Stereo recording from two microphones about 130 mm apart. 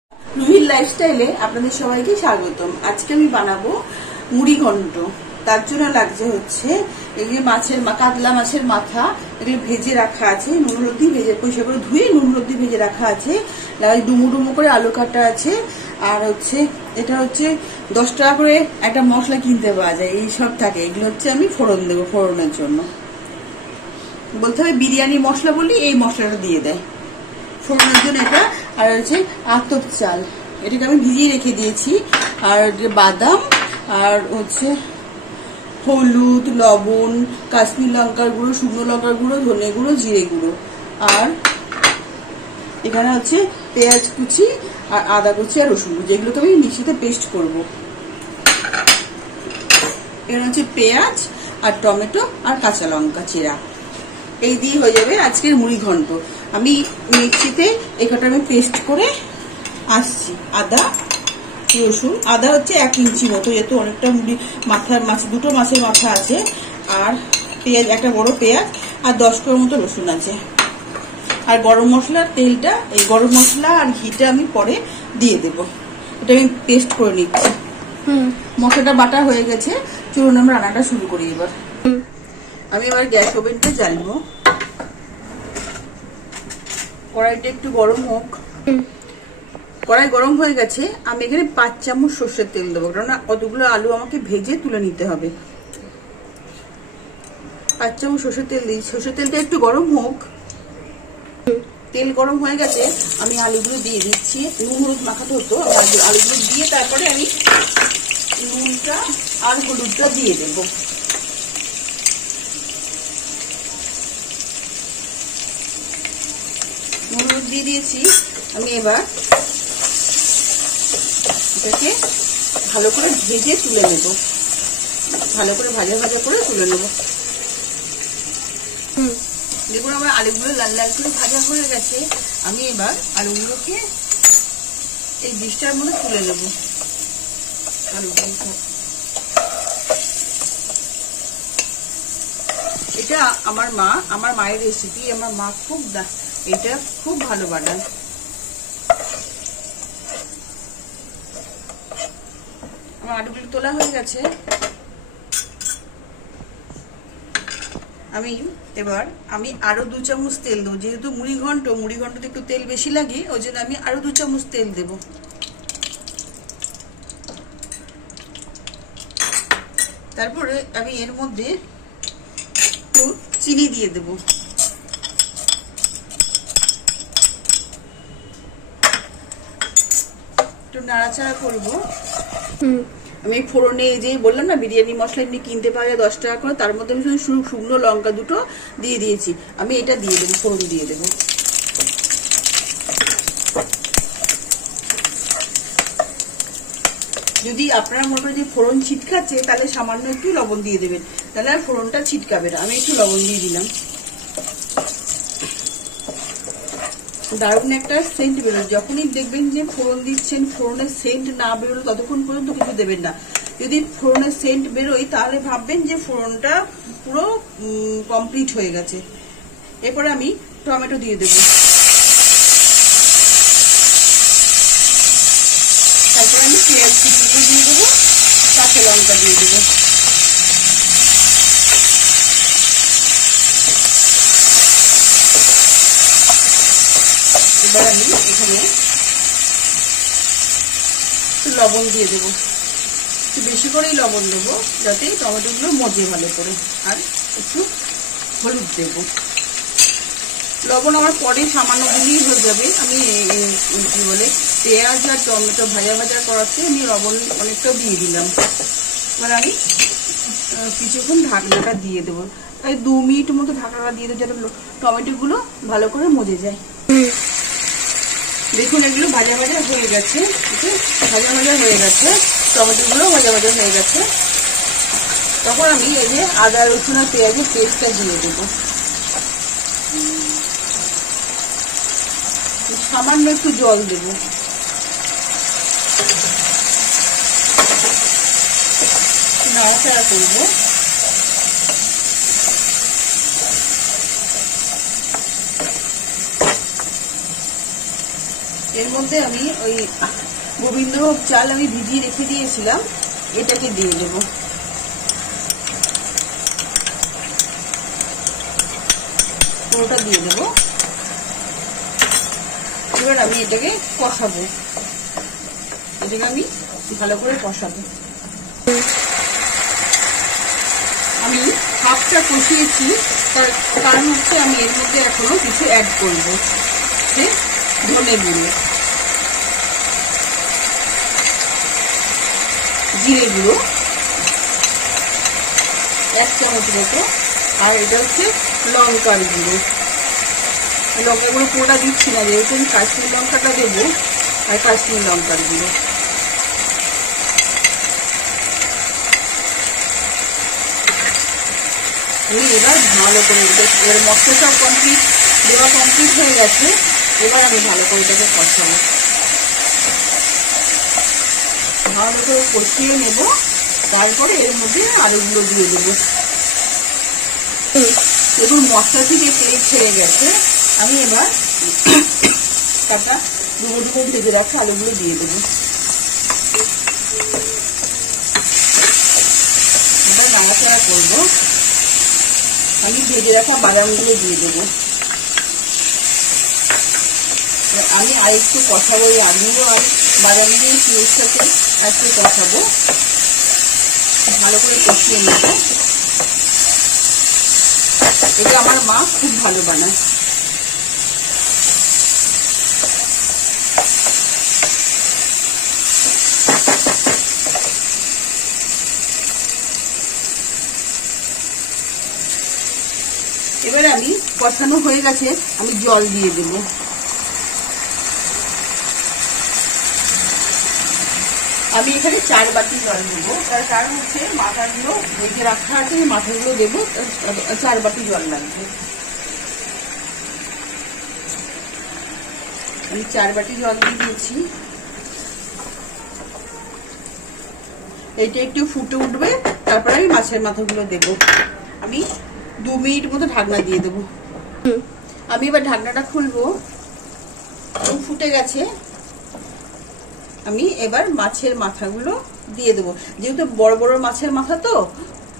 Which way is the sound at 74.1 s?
65° left (ahead or behind).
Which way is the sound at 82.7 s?
35° left (ahead or behind).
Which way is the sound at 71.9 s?
45° left (ahead or behind).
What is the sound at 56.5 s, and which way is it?
Speech, 90° left.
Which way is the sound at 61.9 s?
65° left (ahead or behind).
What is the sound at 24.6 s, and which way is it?
A man's voice, 90° left.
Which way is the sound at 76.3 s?
40° left (ahead or behind).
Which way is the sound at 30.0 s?
30° left (ahead or behind).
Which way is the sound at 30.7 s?
50° left (ahead or behind).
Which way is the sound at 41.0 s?
40° left (ahead or behind).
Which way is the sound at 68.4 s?
55° left (ahead or behind).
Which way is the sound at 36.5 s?
50° left (ahead or behind).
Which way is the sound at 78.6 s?
30° left (ahead or behind).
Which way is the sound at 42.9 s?
40° left (ahead or behind).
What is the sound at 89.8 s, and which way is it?
A woman's voice, 25° left (ahead or behind).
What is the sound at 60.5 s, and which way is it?
Cutlery, 60° left (ahead or behind).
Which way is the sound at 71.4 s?
65° left (ahead or behind).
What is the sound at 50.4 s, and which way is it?
A woman's voice, 60° left (ahead or behind).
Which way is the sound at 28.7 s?
50° left (ahead or behind).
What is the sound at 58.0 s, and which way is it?
A woman's voice, 55° left (ahead or behind).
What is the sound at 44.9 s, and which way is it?
A woman's voice, 35° left (ahead or behind).